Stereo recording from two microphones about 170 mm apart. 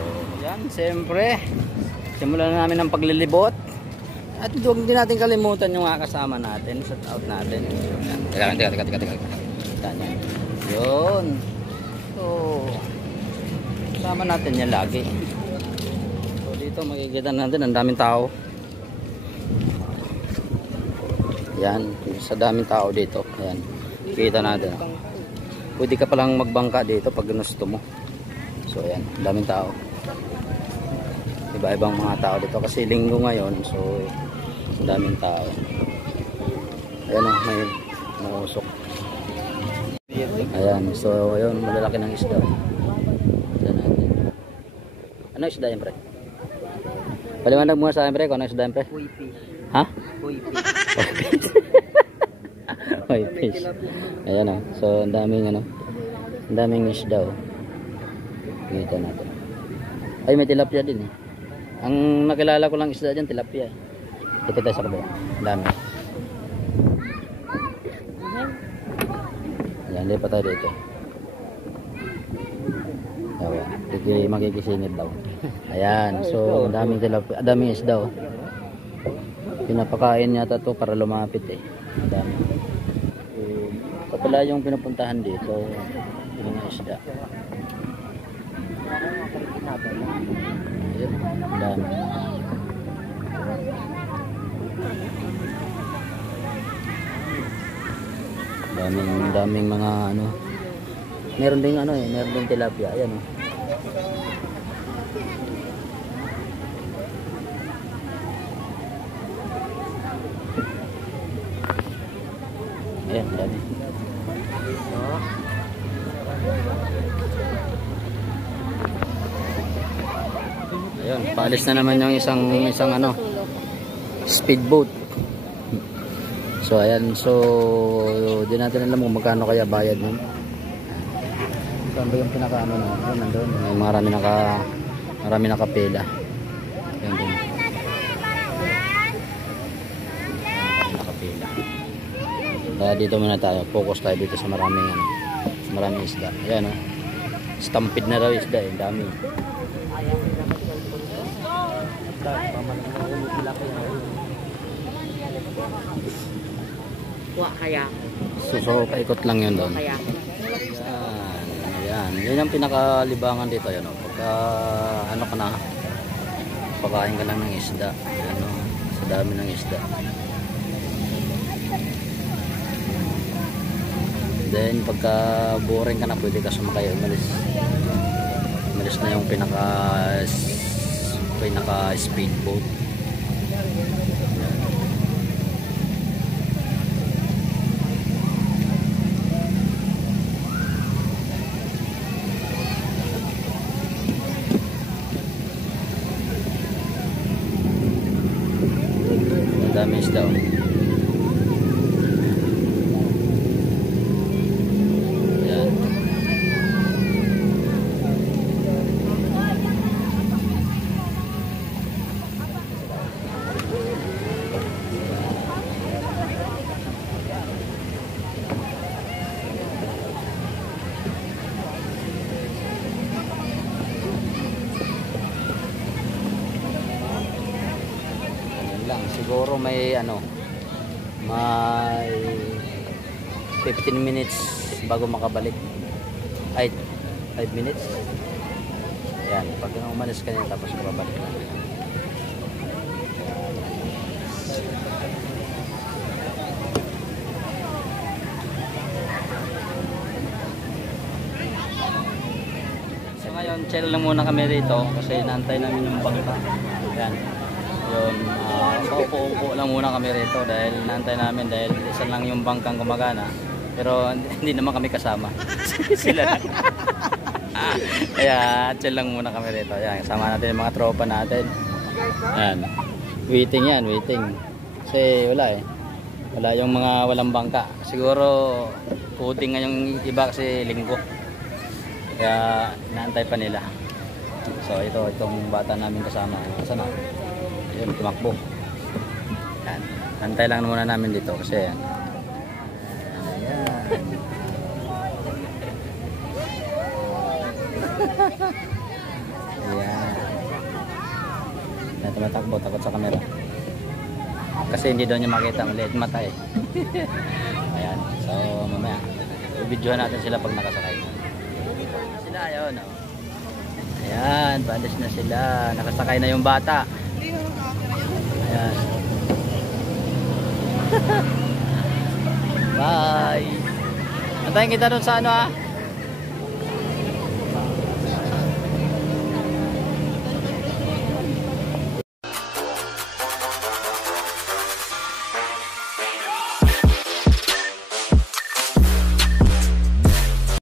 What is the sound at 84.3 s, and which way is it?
Speech, 10° right (ahead or behind).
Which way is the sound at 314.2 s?
5° right (ahead or behind).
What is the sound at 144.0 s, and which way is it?
Speech, 20° right (ahead or behind).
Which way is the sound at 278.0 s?
10° right (ahead or behind).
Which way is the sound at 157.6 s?
75° right (ahead or behind).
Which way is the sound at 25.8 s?
5° right (ahead or behind).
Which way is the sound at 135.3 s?
Centre (ahead or behind).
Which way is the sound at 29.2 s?
5° right (ahead or behind).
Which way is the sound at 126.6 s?
25° right (ahead or behind).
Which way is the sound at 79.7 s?
10° right (ahead or behind).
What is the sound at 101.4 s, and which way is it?
Speech, 15° right (ahead or behind).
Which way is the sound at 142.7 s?
40° right (ahead or behind).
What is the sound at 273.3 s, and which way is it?
Speech, 45° right (ahead or behind).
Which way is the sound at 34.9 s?
45° right (ahead or behind).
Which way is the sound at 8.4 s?
5° left (ahead or behind).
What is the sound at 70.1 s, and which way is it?
Speech, 25° right (ahead or behind).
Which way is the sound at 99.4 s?
20° right (ahead or behind).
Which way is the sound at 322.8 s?
Centre (ahead or behind).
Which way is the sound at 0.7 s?
5° right (ahead or behind).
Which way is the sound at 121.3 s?
10° right (ahead or behind).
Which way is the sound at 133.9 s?
Centre (ahead or behind).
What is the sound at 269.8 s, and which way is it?
Speech, 15° right (ahead or behind).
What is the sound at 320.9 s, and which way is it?
Vehicle, centre (ahead or behind).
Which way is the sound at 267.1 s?
Centre (ahead or behind).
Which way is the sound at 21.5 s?
20° right (ahead or behind).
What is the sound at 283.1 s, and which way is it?
Speech, 10° right (ahead or behind).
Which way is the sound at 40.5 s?
30° right (ahead or behind).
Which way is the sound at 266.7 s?
5° left (ahead or behind).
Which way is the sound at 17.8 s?
10° right (ahead or behind).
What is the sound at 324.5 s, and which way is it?
Speech, centre (ahead or behind).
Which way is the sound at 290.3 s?
10° right (ahead or behind).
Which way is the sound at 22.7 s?
20° right (ahead or behind).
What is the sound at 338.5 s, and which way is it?
Music, centre (ahead or behind).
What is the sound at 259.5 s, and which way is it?
Speech, centre (ahead or behind).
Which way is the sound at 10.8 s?
25° left (ahead or behind).